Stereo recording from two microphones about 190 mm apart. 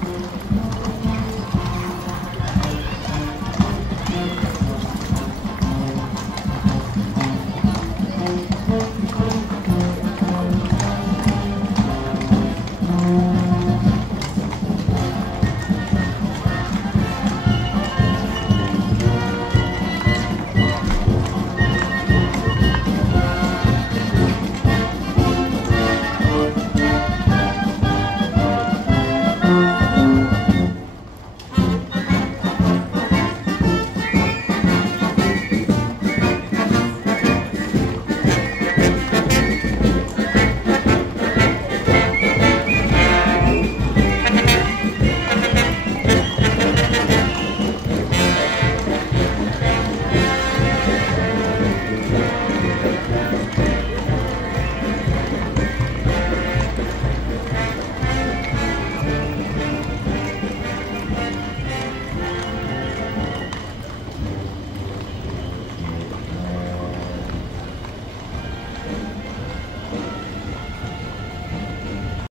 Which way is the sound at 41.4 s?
65° left (ahead or behind).